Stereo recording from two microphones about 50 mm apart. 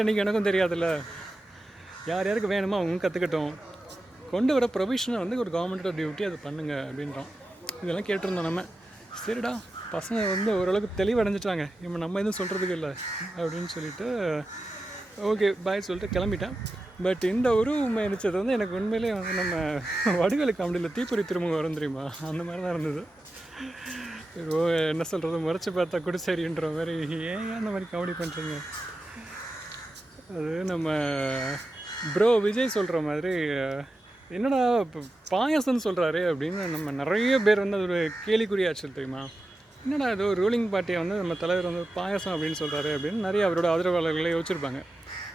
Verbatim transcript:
இன்றைக்கி எனக்கும் தெரியாதுல்ல, யார் யாருக்கு வேணுமோ அவங்க கற்றுக்கட்டும். கொண்டு வர ப்ரொவிஷனை வந்து ஒரு கவர்மெண்ட்டோட டியூட்டி அது பண்ணுங்க அப்படின்றோம். இதெல்லாம் கேட்டிருந்தோம் நம்ம. சரிடா பசங்க வந்து ஓரளவுக்கு தெளிவடைஞ்சிட்டாங்க, இப்போ நம்ம எதுவும் சொல்கிறதுக்கு இல்லை அப்படின்னு சொல்லிட்டு ஓகே பாய் சொல்லிட்டு கிளம்பிட்டேன். பட் இந்த உருவம் நினச்சது வந்து எனக்கு உண்மையிலே வந்து நம்ம வடிவேலு காமெடியில் தீப்பொறி திரும்ப வரும் தெரியுமா, அந்த மாதிரி தான் இருந்தது. ஓ என்ன சொல்கிறது, முறைச்சி பார்த்தா கூட சரின்ற மாதிரி, ஏன் அந்த மாதிரி காமெடி பண்ணுறீங்க. அது நம்ம ப்ரோ விஜய் சொல்கிற மாதிரி என்னடா இப்போ பாயசம்னு சொல்கிறாரு அப்படின்னு நம்ம நிறைய பேர் வந்து அது ஒரு கேலிக்குறியாச்சு தெரியுமா. என்னடா ஏதோ ரூலிங் பார்ட்டியை வந்து நம்ம தலைவர் வந்து பாயசம் அப்படின்னு சொல்கிறாரு அப்படின்னு நிறைய அவரோட ஆதரவாளர்களே யோசிச்சிருப்பாங்க.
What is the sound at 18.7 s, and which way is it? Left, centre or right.
Speech, centre.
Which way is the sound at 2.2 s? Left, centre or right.
Centre.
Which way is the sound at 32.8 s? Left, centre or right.
Centre.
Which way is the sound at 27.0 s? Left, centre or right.
Centre.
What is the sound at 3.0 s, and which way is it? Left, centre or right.
Speech, centre.